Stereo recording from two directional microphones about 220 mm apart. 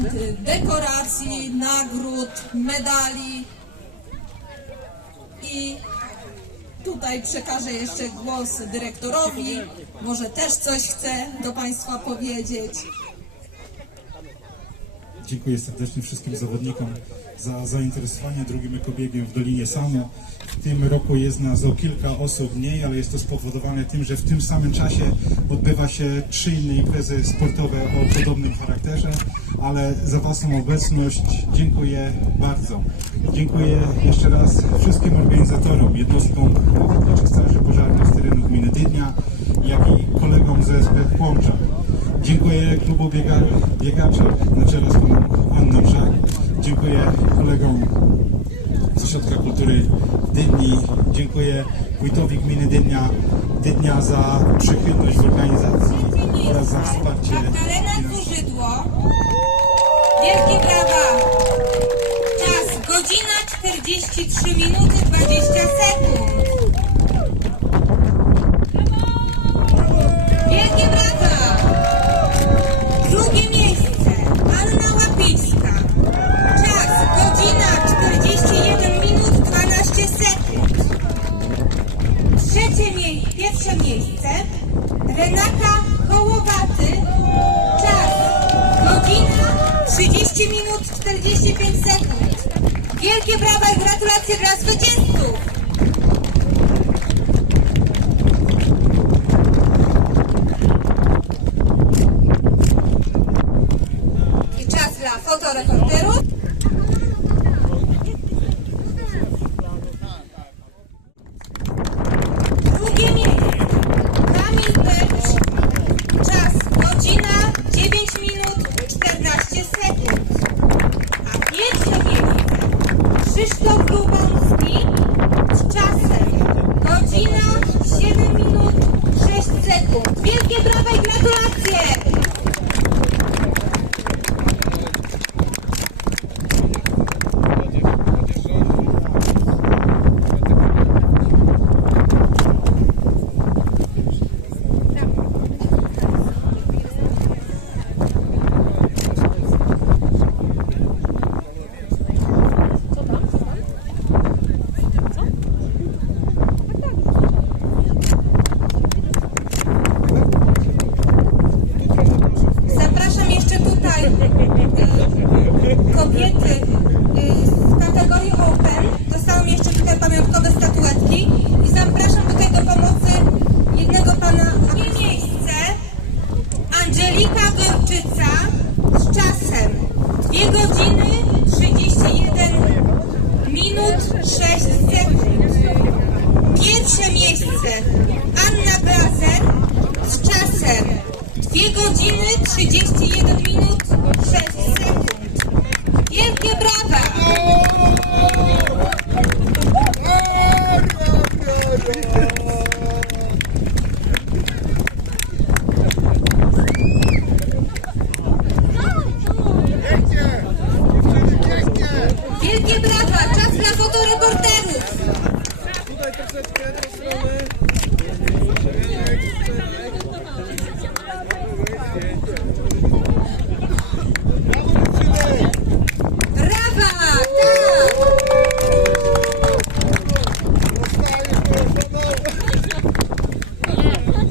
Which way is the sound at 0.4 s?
50° left (ahead or behind).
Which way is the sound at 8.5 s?
50° left (ahead or behind).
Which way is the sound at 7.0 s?
50° left (ahead or behind).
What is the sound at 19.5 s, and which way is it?
Speech, 50° left (ahead or behind).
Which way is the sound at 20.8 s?
50° left (ahead or behind).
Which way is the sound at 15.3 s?
50° left (ahead or behind).